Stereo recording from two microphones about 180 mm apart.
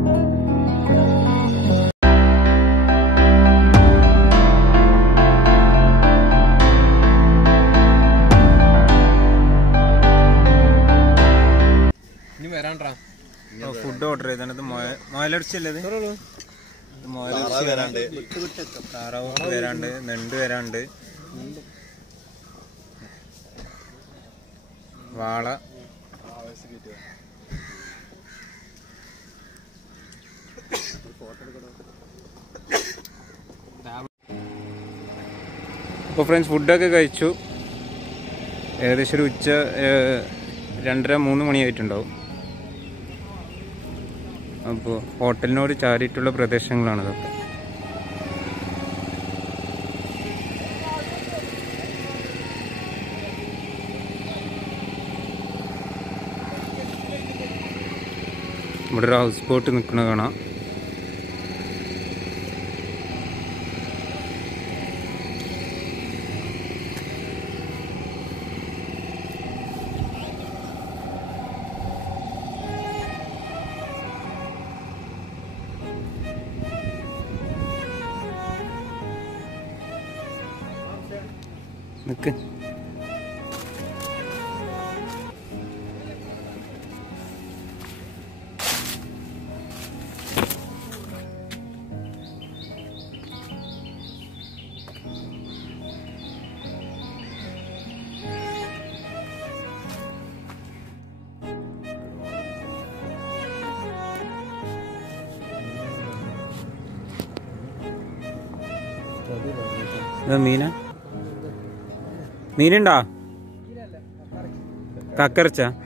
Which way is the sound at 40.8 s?
5° right (ahead or behind).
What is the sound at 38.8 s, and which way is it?
Speech, 10° right (ahead or behind).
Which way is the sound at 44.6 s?
15° right (ahead or behind).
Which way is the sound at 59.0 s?
5° right (ahead or behind).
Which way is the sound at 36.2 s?
Centre (ahead or behind).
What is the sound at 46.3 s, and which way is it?
Speech, 10° right (ahead or behind).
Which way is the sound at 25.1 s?
10° left (ahead or behind).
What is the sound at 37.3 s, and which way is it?
Vehicle, 30° right (ahead or behind).